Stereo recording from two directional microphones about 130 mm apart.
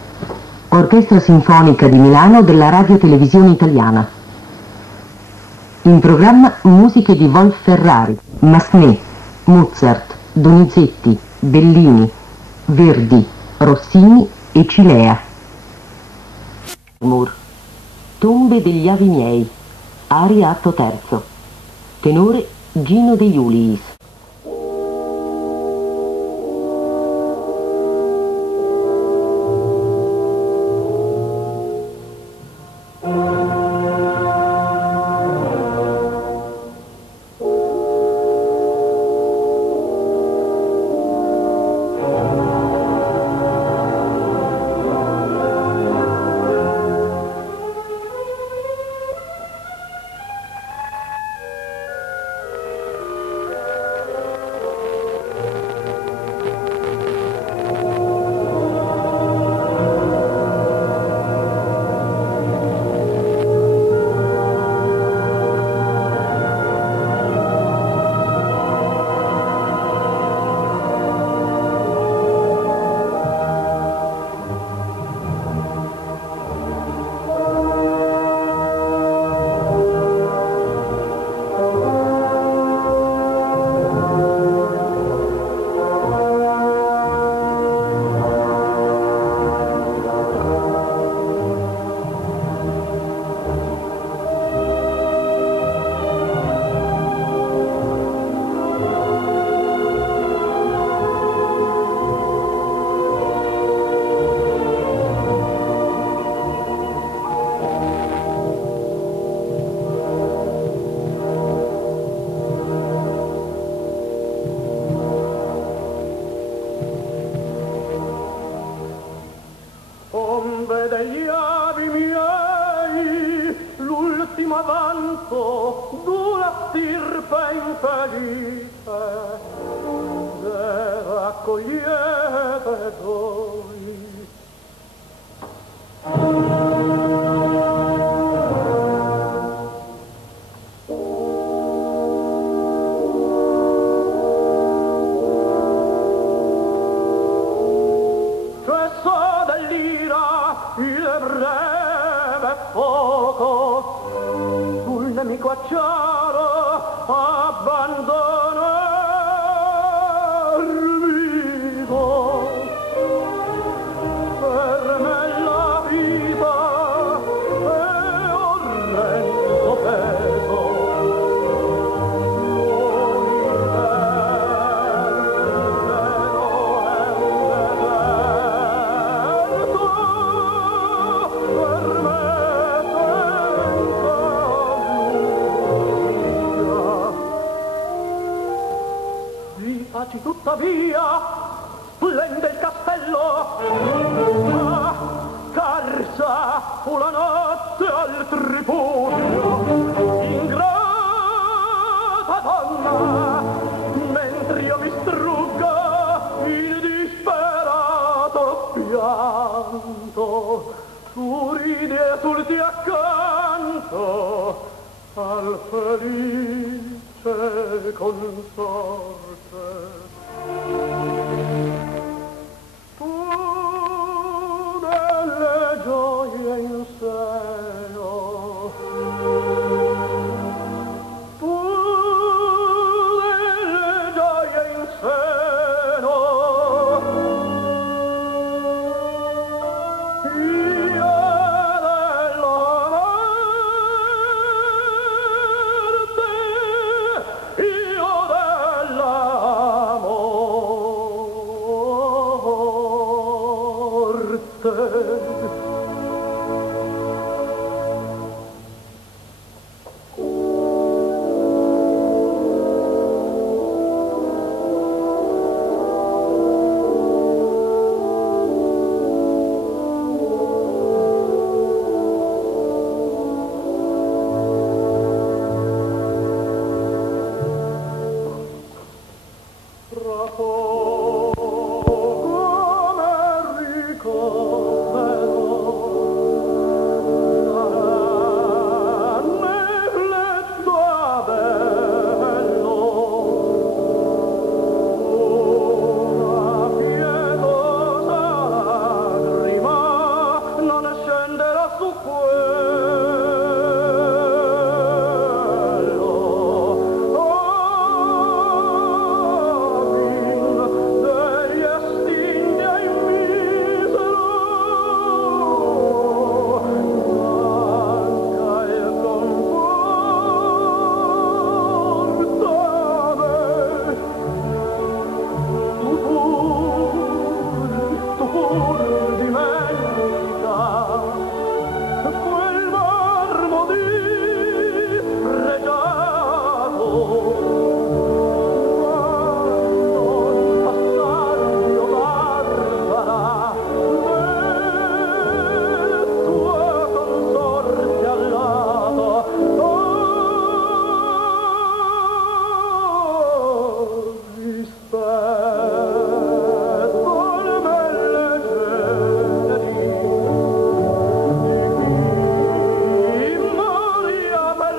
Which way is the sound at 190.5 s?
40° left (ahead or behind).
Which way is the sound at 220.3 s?
45° left (ahead or behind).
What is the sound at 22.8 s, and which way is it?
Speech, 40° left (ahead or behind).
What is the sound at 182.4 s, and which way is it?
Music, 40° left (ahead or behind).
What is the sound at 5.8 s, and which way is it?
Speech, 20° left (ahead or behind).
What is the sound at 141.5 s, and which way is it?
Music, 40° left (ahead or behind).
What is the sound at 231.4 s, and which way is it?
Music, 40° left (ahead or behind).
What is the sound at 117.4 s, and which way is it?
Music, 45° left (ahead or behind).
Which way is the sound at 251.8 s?
40° left (ahead or behind).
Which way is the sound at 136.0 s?
40° left (ahead or behind).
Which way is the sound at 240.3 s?
40° left (ahead or behind).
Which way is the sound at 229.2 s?
40° left (ahead or behind).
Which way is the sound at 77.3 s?
40° left (ahead or behind).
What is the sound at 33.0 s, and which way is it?
Music, 40° left (ahead or behind).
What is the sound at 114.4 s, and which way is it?
Music, 40° left (ahead or behind).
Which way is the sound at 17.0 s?
40° left (ahead or behind).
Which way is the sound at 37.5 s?
40° left (ahead or behind).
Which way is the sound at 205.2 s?
40° left (ahead or behind).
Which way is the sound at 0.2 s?
30° left (ahead or behind).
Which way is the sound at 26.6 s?
40° left (ahead or behind).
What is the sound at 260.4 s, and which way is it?
Brass instrument, 40° left (ahead or behind).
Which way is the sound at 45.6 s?
40° left (ahead or behind).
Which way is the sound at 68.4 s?
40° left (ahead or behind).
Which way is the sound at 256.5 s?
40° left (ahead or behind).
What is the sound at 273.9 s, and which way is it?
Music, 40° left (ahead or behind).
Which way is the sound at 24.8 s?
35° left (ahead or behind).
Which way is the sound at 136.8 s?
40° left (ahead or behind).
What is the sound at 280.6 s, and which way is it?
Music, 40° left (ahead or behind).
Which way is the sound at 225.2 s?
40° left (ahead or behind).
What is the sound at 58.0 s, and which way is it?
Music, 40° left (ahead or behind).